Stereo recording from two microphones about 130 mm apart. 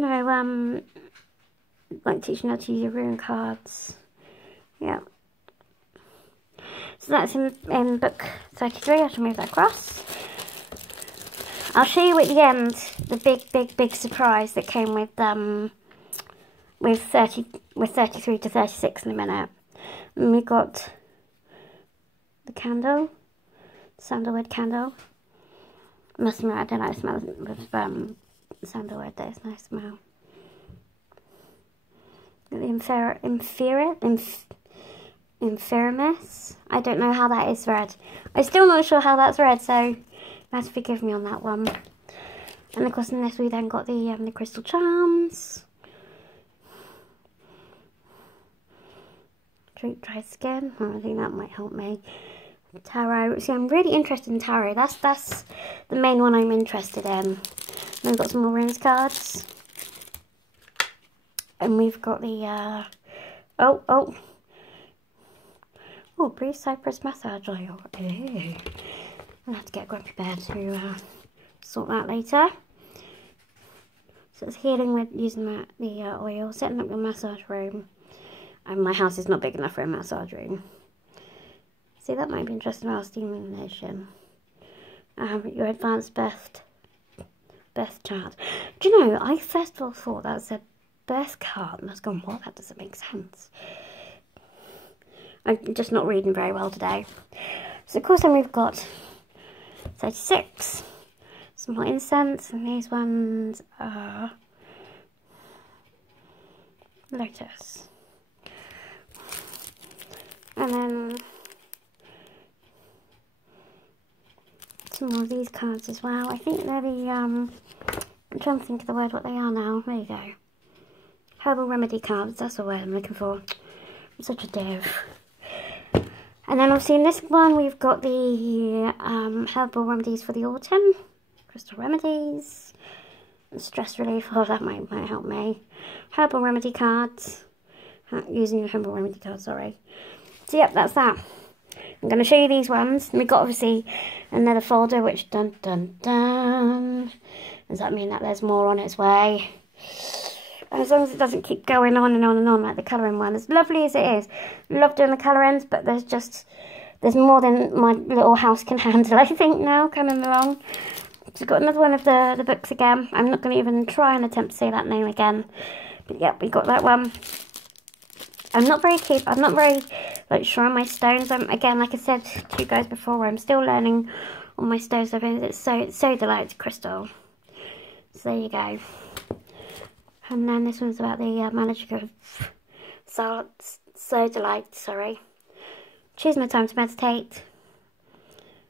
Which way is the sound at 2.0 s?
15° right (ahead or behind).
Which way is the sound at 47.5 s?
15° right (ahead or behind).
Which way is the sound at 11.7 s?
15° right (ahead or behind).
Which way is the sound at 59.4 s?
55° left (ahead or behind).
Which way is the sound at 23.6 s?
20° right (ahead or behind).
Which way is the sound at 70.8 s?
25° right (ahead or behind).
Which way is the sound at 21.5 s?
20° right (ahead or behind).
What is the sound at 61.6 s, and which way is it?
Speech, 25° right (ahead or behind).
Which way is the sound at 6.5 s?
15° right (ahead or behind).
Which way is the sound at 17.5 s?
25° right (ahead or behind).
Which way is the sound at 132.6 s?
20° right (ahead or behind).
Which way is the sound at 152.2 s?
20° right (ahead or behind).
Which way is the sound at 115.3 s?
25° right (ahead or behind).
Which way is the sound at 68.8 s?
25° right (ahead or behind).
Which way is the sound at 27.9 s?
30° right (ahead or behind).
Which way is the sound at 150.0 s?
25° right (ahead or behind).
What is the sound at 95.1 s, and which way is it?
Speech, 20° right (ahead or behind).